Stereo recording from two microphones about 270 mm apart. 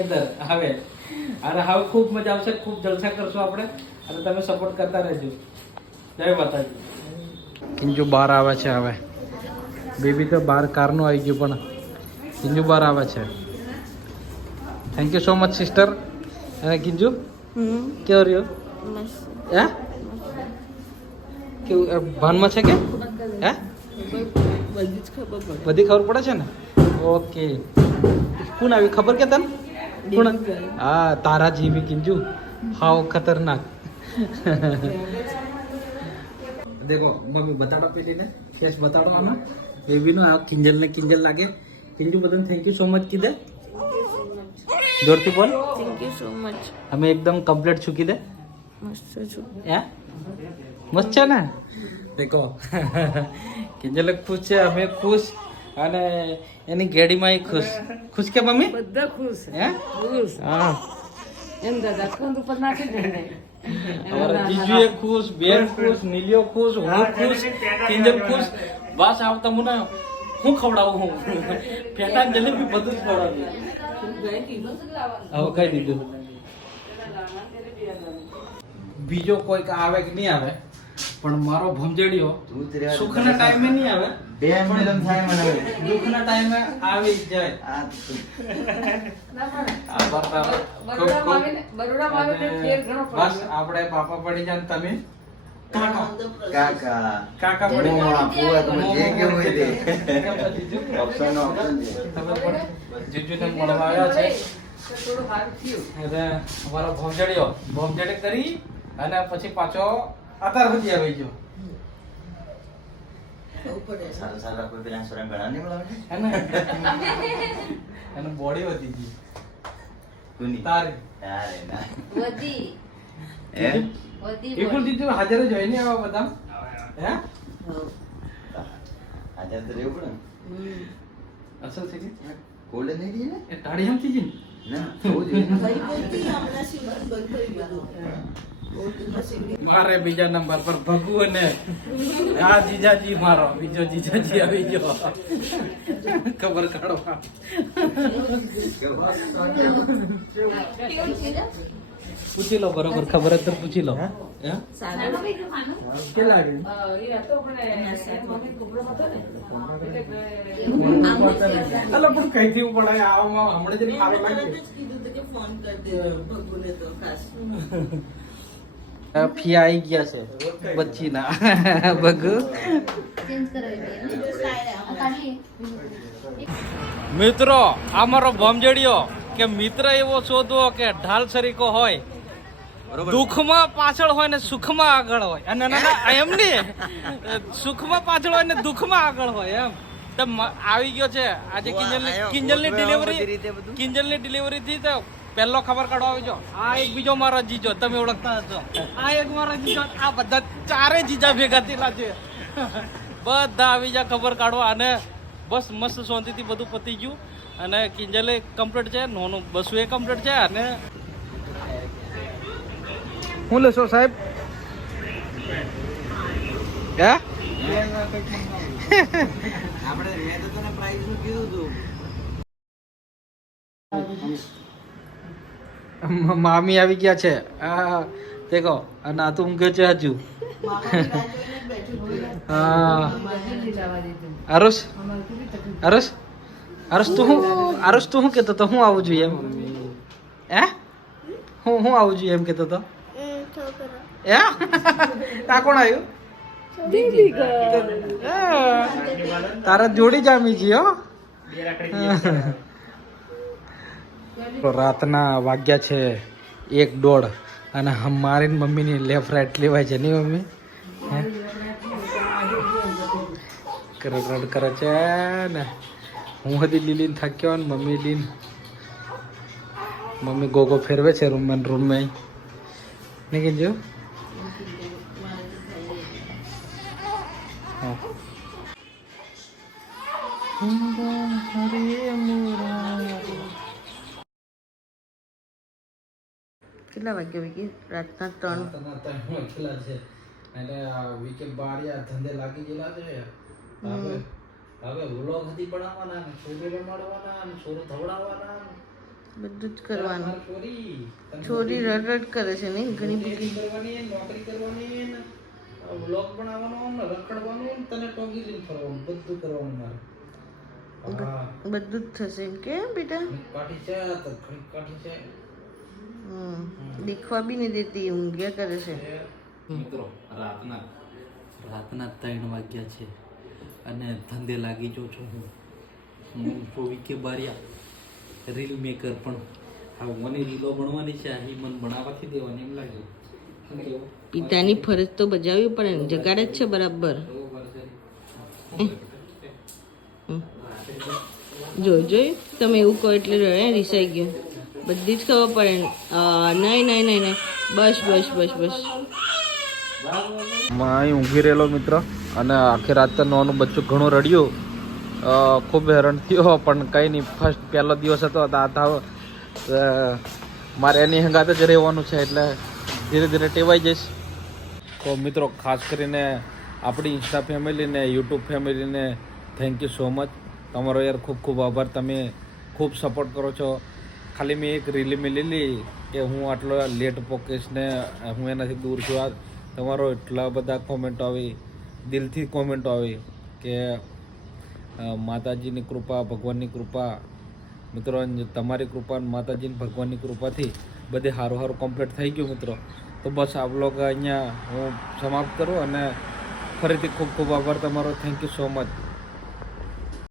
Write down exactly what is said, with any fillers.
આવે અને હવે ખૂબ મજા આવશે, ખૂબ જલસા કરશું આપણે અને તમે સપોર્ટ કરતા રહેજો. જય માતાજી. કિંજુ બહાર આવે છે હવે. બેબી તો બહાર કારનું આવી ગયું પણ કિંજુ બહાર આવે છે. Thank you so much sister. અને કિંજુ કેવો રહ્યો? હે કેવું ભાનમાં છે કે હે બધી ખબર પડે છે ને? ઓકે. કોણ આવી ખબર કે તને? કોણ? હા તારા જેવી કિંજુ હાવ ખતરનાક. देखो मम्मी बताड़ो पेली ने फेस बताड़ो आमा बेबी नो आ किंजल ने किंजल लागे. किंजू बदन थैंक यू सो मच की दे जोरती बोल. Thank you so much. हमें एकदम कंप्लीट छुकी दे. मस्त छु या मस्त છે ને? देखो किंजल खुश છે, અમે ખુશ અને એની ગેડીમાં ખુશ. ખુશ કે મમ્મી? બધા ખુશ હે. ખુશ હા એમ દાદા કોણ ઉપર નાખી દે ને. અમારા જીજુ એ ખુશ, બેન ખુશ, નીલિયો ખુશ, હું ખુશ, કિંજલ ખુશ. બસ આવતા મને હું ખવડાવું હું ફેટા જલેબી બધું જ ખવડાવું. હવે કઈ દીધું. બીજો કોઈક આવે કે નહીં આવે પણ મારો ભમજડીયો સુખના ટાઈમે નહીં આવે, બે મિલન થાય મને દુખના ટાઈમે આવી જાય. આ બરોડા માવીને બરોડા માવીને ફેર ઘણો પડે. બસ આપણે પાપા પડી જાન, તમે કાકા કાકા કાકા પડી જાન. પૂરા તમે જે કે હોય દે ઓપ્શન ઓપ્શન દે. તમે પણ જીજુને મળવા આવ્યા છે થોડું હારું થયું. એટલે અમારો ભમજડીયો ભમજડી કરી અને પછી પાછો આતાર સુધી આવી ગયો. સારા સારા કોઈ પેલા સોરા ગણા નહીં મળે હે એને બોડી વધી ગઈ કોની તારે તારે ના વધી હે વધી એ પણ દીધું હાજર જ હોય ને આવા બધા હે હાજર તો રહેવું પડે. હમ અસલ છે કે કોલ્ડ નહીં રહી ને એ ટાડી એમ થઈ ગઈ ના થવું જોઈએ આપણા શિવર બંધ કરી બધું. મારે બીજા નંબર પર ભગુ ને આ જીજાજી મારો બીજો જીજાજી આવી ગયો ખબર કાઢવા. પૂછી લો બરોબર ખબર જ તો પૂછી લો. કઈથી પણ હમણાં જ સારું લાગે. ફી આવી ગયા છે બચ્ચી ના બગુ. મિત્રો અમારો ભમજડીયો કે મિત્ર એવો શોધવો કે ઢાલ સરીકો હોય, દુઃખમાં પાછળ હોય ને સુખમાં આગળ હોય. અને એમ નહીં સુખમાં પાછળ હોય ને દુઃખમાં આગળ હોય એમ. તો આવી ગયો છે આજે કિંજલ કિંજલની ડિલિવરી કિંજલની ડિલિવરી થી તો પહેલો ખબર કાઢો આવી જો. આ એક બીજો મારો જીજો તમે ઓળખતા હશો. આ એક મારો જીજો, આ બધા ચારે જીજા ભેગા થયેલા છે બધા આવી જા ખબર કાઢવા. અને બસ મસ્ત શાંતિથી બધું પતી ગયું. અને કિંજલે કમ્પ્લીટ છે, નોનું બસું એ કમ્પ્લીટ છે. અને શું લેશો સાહેબ? હે આપણે મેં તો તને પ્રાઇસ નું કીધું હતું. મામી આવી ગયા છે. હા દેખો અને આ તો ઊંઘે છે હજુ. હા આરુષ આરુષ આરુષ તું હું આરુષ તું શું કહેતો તો? હું આવવું જોઈએ એમ? હે હું હું આવવું જોઈએ એમ કહેતો તો? હે તા કોણ આવ્યું? તારા જોડી જામી જી. હો રાતના વાગ્યા છે એક દોઢ અને મારી મમ્મીની લેફ્ટ રાઈટ લેવાય છે નહીં મમ્મી? રડ રડ કરે છે ને હું હજી લીલીને થાક્યો ને મમ્મી લીન મમ્મી ગોગો ફેરવે છે રૂમમાં રૂમમાં નહીં કીધું. કેટલા વાગ્યા વિકી? રાતના ત્રણ. કેટલા છે એટલે વીકેન્ડ બારિયા ધંધે લાગી ગયેલા છે. હવે હવે વ્લોગ હતી બનાવવાના ને છોરી રમાડવાના ને છોરો ધવડાવવાના બધું જ કરવાનું. છોરી છોરી રડ રડ કરે છે નહીં? ઘણી બધી કરવાની, નોકરી કરવાની ને વ્લોગ બનાવવાનો ને રખડવાનું ને તને ટોગી લઈને ફરવાનું બધું કરવાનું મારે. બધું જ થશે કે બેટા? કાઠી છે તો ઘણી કાઠી છે. હમ દેખવા બી નહીં દેતી, ઊંઘ્યા કરે છે. મિત્રો રાતના રાતના ત્રણ વાગ્યા છે અને ધંધે લાગી જો છું હું. હું ચોવી કે બારિયા રીલ મેકર પણ હવે મને રીલો બનવાની છે. અહીં મને બનાવવાથી દેવાની એમ લાગે. પિતાની ફરજ તો બજાવવી પડે ને, જગાડે જ છે બરાબર. જો જોઈ તમે એવું કહો એટલે રીસાઈ ગયો. બધી જ ખબર પડે. નહીં નહીં નહીં નહીં બસ બસ બસ બસ. અહીં ઊંઘી રહેલો મિત્ર અને આખી રાત નોનું બચ્ચું ઘણું રડ્યું, ખૂબ હેરાન થયો પણ કંઈ નહીં. ફર્સ્ટ પહેલો દિવસ હતો મારે એની હંગાતે જ રહેવાનું છે એટલે ધીરે ધીરે ટેવાઈ જઈશ. તો મિત્રો ખાસ કરીને આપણી ઇન્સ્ટા ફેમિલીને યુટ્યુબ ફેમિલીને થેન્ક યુ સો મચ. તમારો યાર ખૂબ ખૂબ આભાર. તમે ખૂબ સપોર્ટ કરો છો. ખાલી મેં એક રીલ મેલેલી કે હું આટલો લેટ પોકેશ ને હું એનાથી દૂર છું. આ તમારો એટલા બધા કોમેન્ટો આવી, દિલથી કોમેન્ટો આવી કે માતાજીની કૃપા, ભગવાનની કૃપા. મિત્રો તમારી કૃપા માતાજીની ભગવાનની કૃપાથી બધે સારું સારું કમ્પ્લીટ થઈ ગયું મિત્રો. તો બસ આ વ્લોગ અહીંયા હું સમાપ્ત કરું અને ફરીથી ખૂબ ખૂબ આભાર તમારો. Thank you so much.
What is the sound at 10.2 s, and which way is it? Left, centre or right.
Speech, centre.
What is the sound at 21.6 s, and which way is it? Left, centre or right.
Speech, centre.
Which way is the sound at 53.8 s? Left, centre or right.
Centre.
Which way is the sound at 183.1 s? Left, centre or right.
Centre.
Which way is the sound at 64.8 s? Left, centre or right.
Centre.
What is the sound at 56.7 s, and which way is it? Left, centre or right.
Speech, centre.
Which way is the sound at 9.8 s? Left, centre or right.
Centre.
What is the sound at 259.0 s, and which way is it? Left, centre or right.
Speech, centre.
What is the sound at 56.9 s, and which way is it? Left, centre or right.
A man's voice, centre.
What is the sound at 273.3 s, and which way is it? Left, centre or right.
Speech, centre.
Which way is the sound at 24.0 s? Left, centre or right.
Centre.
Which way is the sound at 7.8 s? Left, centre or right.
Centre.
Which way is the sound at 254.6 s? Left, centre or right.
Centre.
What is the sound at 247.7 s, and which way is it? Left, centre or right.
A man's voice, centre.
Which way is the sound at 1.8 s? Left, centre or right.
Centre.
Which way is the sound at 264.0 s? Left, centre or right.
Centre.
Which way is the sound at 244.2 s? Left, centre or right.
Centre.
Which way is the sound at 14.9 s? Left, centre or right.
Centre.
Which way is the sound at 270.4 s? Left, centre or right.
Centre.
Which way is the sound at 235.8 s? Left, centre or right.
Centre.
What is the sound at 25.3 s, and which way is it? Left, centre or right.
A man's voice, centre.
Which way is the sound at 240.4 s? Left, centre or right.
Centre.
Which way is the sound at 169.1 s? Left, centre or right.
Centre.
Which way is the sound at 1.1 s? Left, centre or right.
Centre.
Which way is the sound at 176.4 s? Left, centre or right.
Centre.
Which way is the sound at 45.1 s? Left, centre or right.
Centre.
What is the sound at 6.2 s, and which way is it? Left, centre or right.
Speech, centre.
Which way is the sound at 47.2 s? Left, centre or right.
Left.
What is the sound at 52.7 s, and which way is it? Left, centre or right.
Speech, centre.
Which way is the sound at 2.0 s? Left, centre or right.
Centre.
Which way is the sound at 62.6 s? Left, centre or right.
Centre.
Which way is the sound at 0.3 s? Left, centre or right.
Centre.